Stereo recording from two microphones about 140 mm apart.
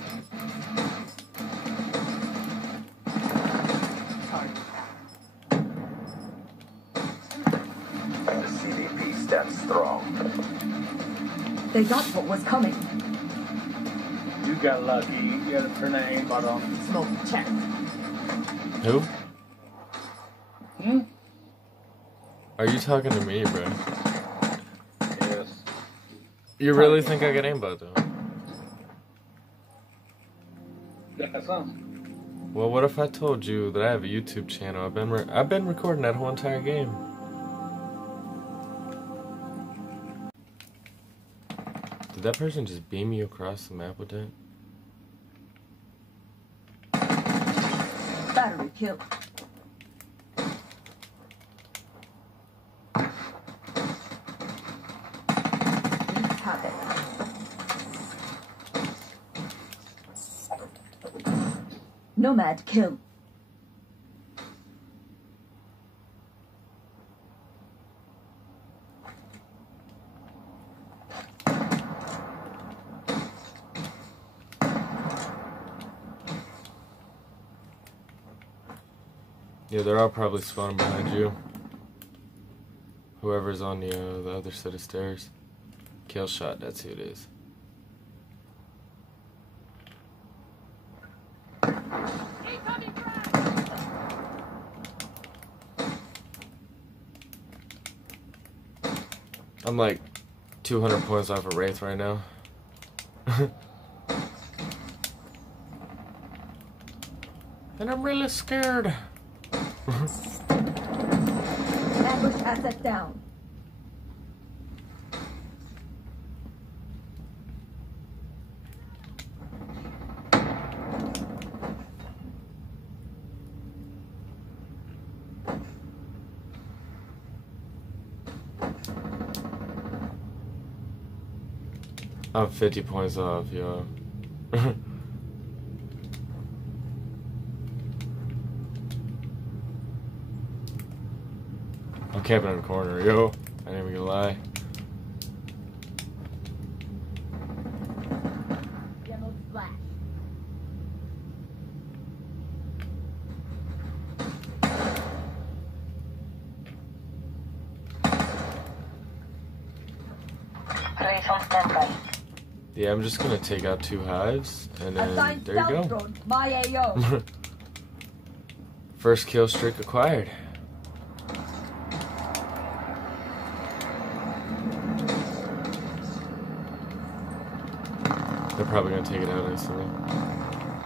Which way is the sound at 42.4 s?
5° right (ahead or behind).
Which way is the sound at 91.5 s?
35° right (ahead or behind).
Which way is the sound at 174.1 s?
25° left (ahead or behind).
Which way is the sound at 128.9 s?
35° right (ahead or behind).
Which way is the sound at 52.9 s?
25° left (ahead or behind).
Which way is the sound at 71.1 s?
30° right (ahead or behind).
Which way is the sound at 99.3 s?
Centre (ahead or behind).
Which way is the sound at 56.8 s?
25° left (ahead or behind).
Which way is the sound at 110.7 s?
30° right (ahead or behind).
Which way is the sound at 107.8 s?
Centre (ahead or behind).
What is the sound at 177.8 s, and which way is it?
Chainsaw, 35° right (ahead or behind).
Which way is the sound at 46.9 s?
30° right (ahead or behind).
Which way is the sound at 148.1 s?
30° right (ahead or behind).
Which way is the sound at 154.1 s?
30° right (ahead or behind).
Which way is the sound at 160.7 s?
25° right (ahead or behind).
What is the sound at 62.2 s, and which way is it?
Speech, 30° right (ahead or behind).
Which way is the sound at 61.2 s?
35° right (ahead or behind).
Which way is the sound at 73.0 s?
25° left (ahead or behind).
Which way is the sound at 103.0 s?
Centre (ahead or behind).